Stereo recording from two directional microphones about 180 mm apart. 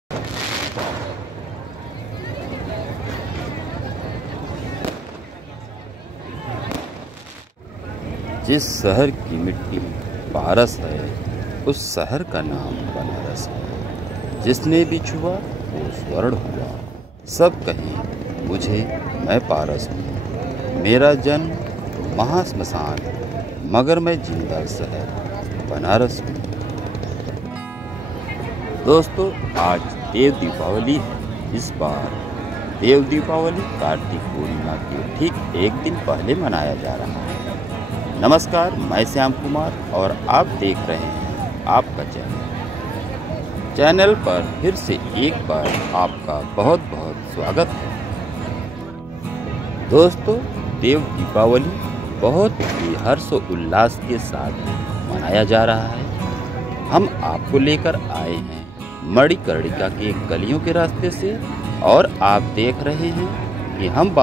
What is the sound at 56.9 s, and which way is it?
Speech, 10° right (ahead or behind).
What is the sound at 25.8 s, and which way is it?
Speech, 15° right (ahead or behind).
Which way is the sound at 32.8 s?
10° right (ahead or behind).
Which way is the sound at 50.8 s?
10° right (ahead or behind).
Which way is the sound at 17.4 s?
15° right (ahead or behind).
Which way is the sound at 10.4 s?
15° right (ahead or behind).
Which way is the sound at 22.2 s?
15° right (ahead or behind).